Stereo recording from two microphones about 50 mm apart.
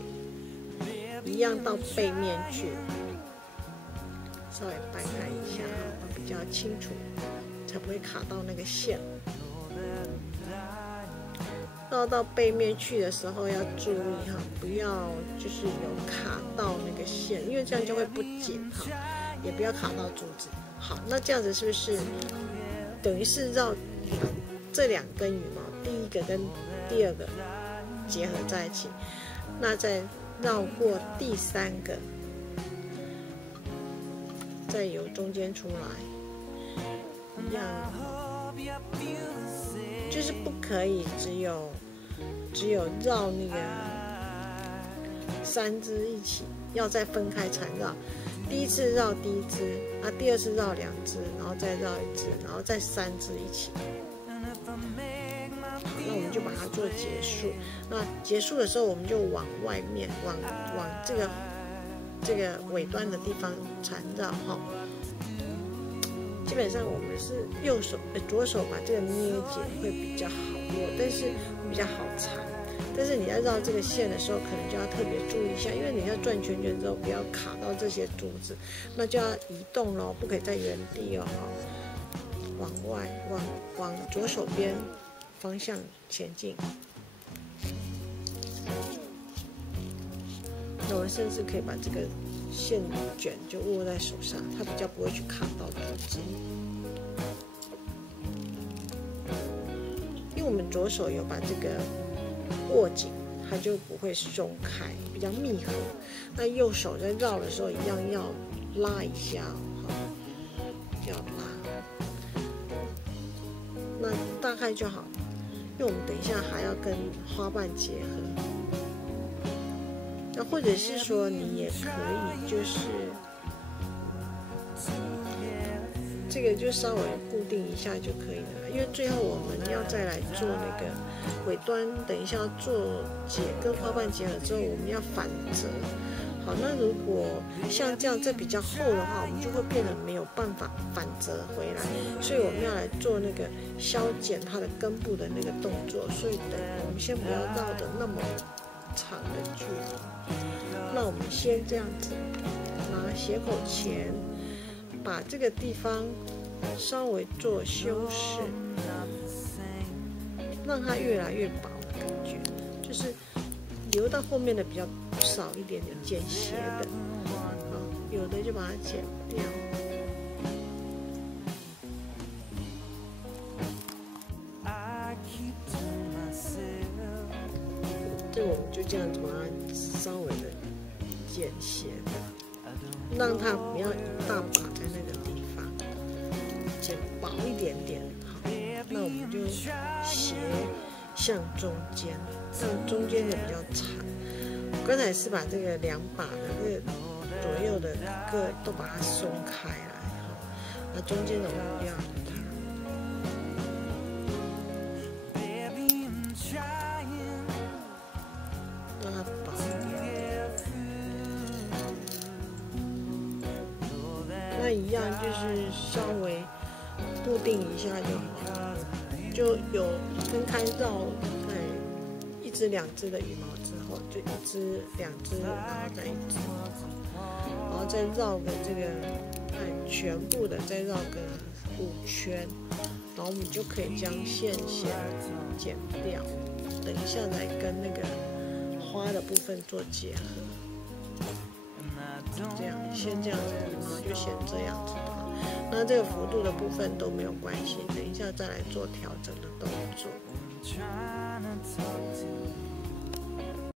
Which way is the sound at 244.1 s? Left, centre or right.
Centre.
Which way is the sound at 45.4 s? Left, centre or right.
Left.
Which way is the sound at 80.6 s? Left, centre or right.
Centre.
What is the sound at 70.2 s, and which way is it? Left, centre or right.
Speech, centre.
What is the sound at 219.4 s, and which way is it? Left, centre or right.
Music, centre.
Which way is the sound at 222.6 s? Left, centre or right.
Left.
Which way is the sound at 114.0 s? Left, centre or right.
Left.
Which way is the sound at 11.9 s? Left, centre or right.
Left.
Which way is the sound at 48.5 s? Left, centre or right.
Left.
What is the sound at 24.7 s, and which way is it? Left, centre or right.
A woman's voice, centre.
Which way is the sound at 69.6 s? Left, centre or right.
Centre.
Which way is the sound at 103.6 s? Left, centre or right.
Left.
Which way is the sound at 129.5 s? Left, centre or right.
Centre.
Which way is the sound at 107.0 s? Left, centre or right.
Centre.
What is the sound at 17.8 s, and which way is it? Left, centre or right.
Speech, centre.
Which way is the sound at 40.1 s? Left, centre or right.
Left.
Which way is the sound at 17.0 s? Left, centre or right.
Left.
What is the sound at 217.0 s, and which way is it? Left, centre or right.
Speech, centre.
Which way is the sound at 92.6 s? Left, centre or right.
Centre.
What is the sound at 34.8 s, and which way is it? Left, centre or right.
A woman's voice, left.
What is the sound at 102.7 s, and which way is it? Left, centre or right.
Music, left.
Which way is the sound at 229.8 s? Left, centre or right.
Left.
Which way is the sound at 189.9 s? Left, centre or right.
Centre.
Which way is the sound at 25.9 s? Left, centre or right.
Centre.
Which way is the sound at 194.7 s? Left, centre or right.
Centre.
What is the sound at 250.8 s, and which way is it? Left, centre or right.
Music, centre.